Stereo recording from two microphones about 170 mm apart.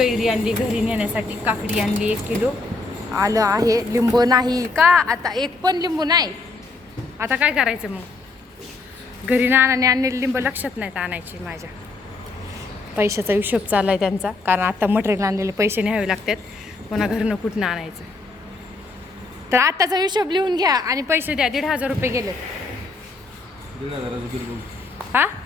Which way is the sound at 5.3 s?
25° right (ahead or behind).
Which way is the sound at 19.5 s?
15° right (ahead or behind).